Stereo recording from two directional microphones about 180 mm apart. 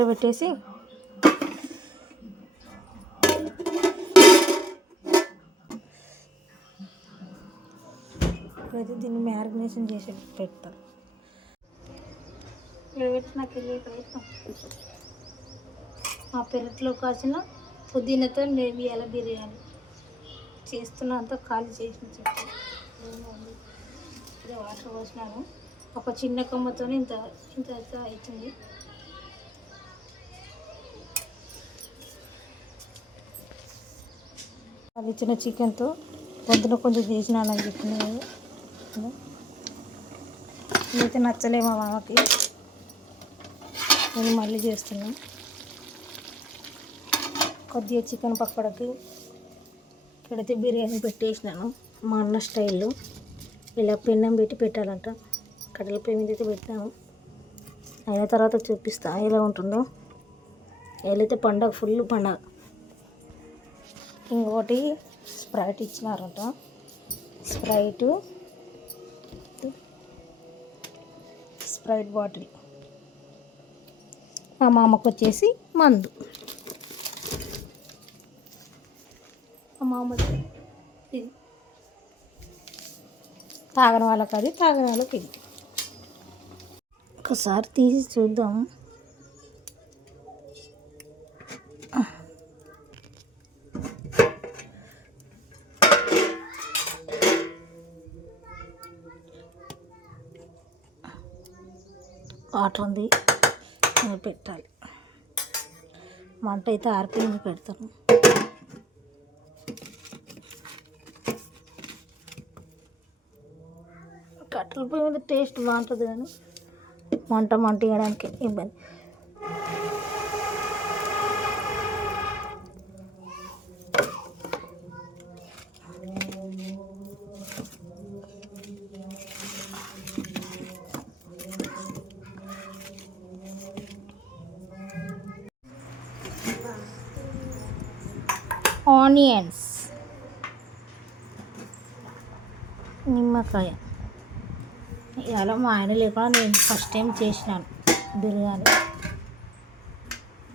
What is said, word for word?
పెట్టేసి ఇప్పుడైతే దీన్ని మ్యారినేషన్ చేసి పెడతాం. నాకు మా పెరట్లో కాసిన పుదీనాతో నేను ఎలా బిర్యానీ చేస్తున్నా, అంతా ఖాళీ చేసిన చెప్పి ఇప్పుడే వాటర్ పోసినాను. ఒక చిన్న కొమ్మతో ఇంత ఇంత అవుతుంది. అది ఇచ్చిన చికెన్తో పొద్దున కొంచెం చేసినానని చెప్పినాను. ఇదైతే నచ్చలే మా మామకి, నేను మళ్ళీ చేస్తున్నాను. కొద్దిగా చికెన్ పక్కడకి ఇక్కడైతే బిర్యానీ పెట్టేసినాను మా అన్న స్టైల్లో. ఇలా పెన్నం పెట్టి పెట్టాలంట. కట్టెల పొయ్యి మీద అయితే పెట్టాను. అయిన తర్వాత చూపిస్తా ఎలా ఉంటుందో. ఏలైతే పండగ ఫుల్ పండగ. ఇంకోటి స్ప్రైట్ ఇచ్చినారంట. Sprite Sprite bottle. మా మామకు వచ్చేసి మందు. మా మామ ఇది తాగని వాళ్ళకి అది, తాగని వాళ్ళకి ఇది. ఒకసారి తీసి చూద్దాం. వాటర్ ఉంది పెట్టాలి. మంట అయితే ఆరిపోయింది, పెడతాను. కట్టెల పొయ్యి మీద టేస్ట్ బాగుంటుంది కానీ మంట మంట వేయడానికి ఇబ్బంది. ఆనియన్స్, నిమ్మకాయ. ఇలా మా ఆయన లేకుండా నేను ఫస్ట్ టైం చేసినాను బిర్యానీ.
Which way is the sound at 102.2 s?
25° right (ahead or behind).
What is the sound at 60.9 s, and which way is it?
Speech, 15° left (ahead or behind).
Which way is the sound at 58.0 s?
15° left (ahead or behind).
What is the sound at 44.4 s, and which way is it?
Speech, 5° left (ahead or behind).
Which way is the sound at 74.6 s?
50° left (ahead or behind).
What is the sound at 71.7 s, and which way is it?
A woman's voice, 10° left (ahead or behind).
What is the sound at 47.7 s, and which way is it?
Speech, 10° left (ahead or behind).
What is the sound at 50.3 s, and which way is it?
Speech, 5° left (ahead or behind).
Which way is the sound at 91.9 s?
10° right (ahead or behind).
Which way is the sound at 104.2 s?
30° right (ahead or behind).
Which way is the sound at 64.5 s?
10° left (ahead or behind).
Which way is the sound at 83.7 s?
15° left (ahead or behind).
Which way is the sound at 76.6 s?
25° left (ahead or behind).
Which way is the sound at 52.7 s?
10° left (ahead or behind).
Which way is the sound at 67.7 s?
45° left (ahead or behind).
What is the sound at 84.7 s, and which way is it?
Speech, 40° left (ahead or behind).